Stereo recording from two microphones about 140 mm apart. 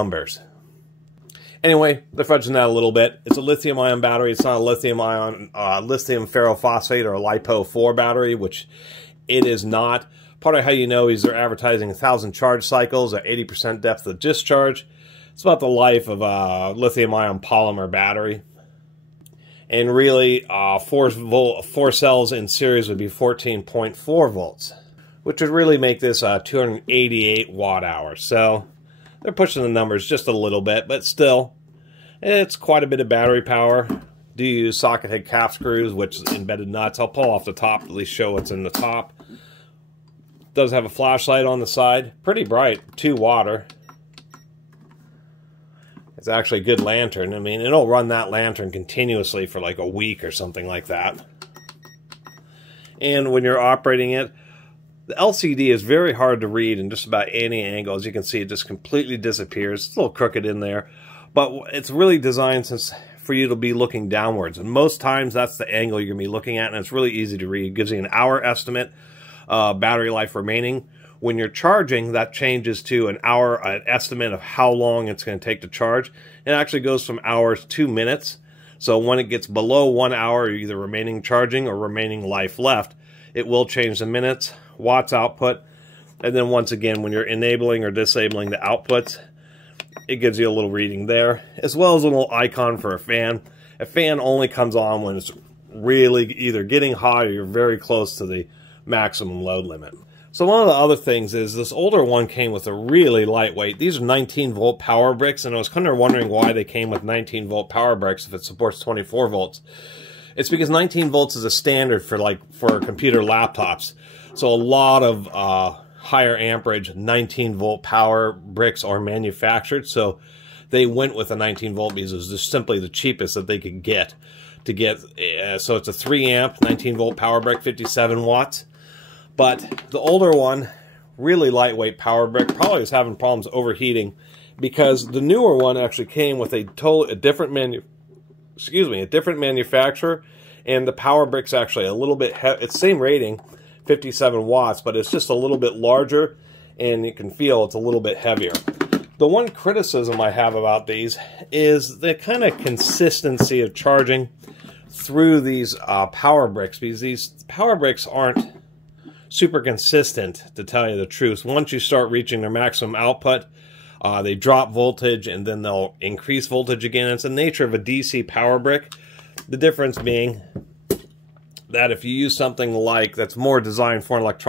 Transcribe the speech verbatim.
numbers. Anyway, they're fudging that a little bit. It's a lithium-ion battery. It's not a lithium-ion, uh, lithium ferrophosphate or a LiPo four battery, which it is not. Part of how you know is they're advertising one thousand charge cycles at eighty percent depth of discharge. It's about the life of a lithium-ion polymer battery. And really, uh, four, volt, four cells in series would be fourteen point four volts, which would really make this uh, two hundred eighty-eight watt hours. So they're pushing the numbers just a little bit, but still, it's quite a bit of battery power. Do use socket head cap screws, which is embedded nuts. I'll pull off the top, at least show what's in the top. Does have a flashlight on the side. Pretty bright, two water. It's actually a good lantern. I mean, it'll run that lantern continuously for like a week or something like that. And when you're operating it, the L C D is very hard to read in just about any angle. As you can see, it just completely disappears. It's a little crooked in there. But it's really designed since for you to be looking downwards. And most times, that's the angle you're going to be looking at, and it's really easy to read. It gives you an hour estimate, uh, battery life remaining. When you're charging, that changes to an hour, an estimate of how long it's going to take to charge. It actually goes from hours to minutes. So when it gets below one hour, either remaining charging or remaining life left, it will change the minutes, watts output. And then once again, when you're enabling or disabling the outputs, it gives you a little reading there, as well as a little icon for a fan. A fan only comes on when it's really either getting hot or you're very close to the maximum load limit. So one of the other things is this older one came with a really lightweight. These are nineteen volt power bricks, and I was kind of wondering why they came with nineteen volt power bricks if it supports twenty-four volts. It's because nineteen volts is a standard for like for computer laptops. So a lot of uh, higher amperage nineteen volt power bricks are manufactured. So they went with a nineteen volt because it was just simply the cheapest that they could get to get. Uh, so it's a three amp nineteen volt power brick, fifty-seven watts. But the older one, really lightweight power brick, probably was having problems overheating because the newer one actually came with a total a different manu excuse me, a different manufacturer, and the power brick's actually a little bit heavy. It's same rating, fifty-seven watts, but it's just a little bit larger, and you can feel it's a little bit heavier. The one criticism I have about these is the kind of consistency of charging through these uh, power bricks, because these power bricks aren't super consistent, to tell you the truth. Once you start reaching their maximum output, uh, they drop voltage and then they'll increase voltage again. It's the nature of a D C power brick. The difference being that if you use something like that's more designed for an electronic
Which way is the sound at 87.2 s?
5° left (ahead or behind).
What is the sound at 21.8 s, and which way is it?
Speech, 45° left (ahead or behind).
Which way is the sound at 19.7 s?
30° left (ahead or behind).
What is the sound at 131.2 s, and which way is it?
Speech, 20° left (ahead or behind).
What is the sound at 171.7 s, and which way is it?
Speech, 55° left (ahead or behind).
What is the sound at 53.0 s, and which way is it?
Speech, 25° left (ahead or behind).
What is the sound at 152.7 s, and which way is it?
Speech, 50° left (ahead or behind).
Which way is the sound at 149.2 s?
50° left (ahead or behind).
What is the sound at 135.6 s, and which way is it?
Speech, 30° left (ahead or behind).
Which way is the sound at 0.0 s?
20° left (ahead or behind).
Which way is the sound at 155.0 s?
35° left (ahead or behind).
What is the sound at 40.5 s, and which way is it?
Speech, 50° left (ahead or behind).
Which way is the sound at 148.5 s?
5° left (ahead or behind).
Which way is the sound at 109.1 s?
35° left (ahead or behind).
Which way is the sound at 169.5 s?
75° left (ahead or behind).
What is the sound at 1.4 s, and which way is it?
Speech, 30° left (ahead or behind).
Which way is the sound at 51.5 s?
25° left (ahead or behind).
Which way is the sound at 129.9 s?
40° left (ahead or behind).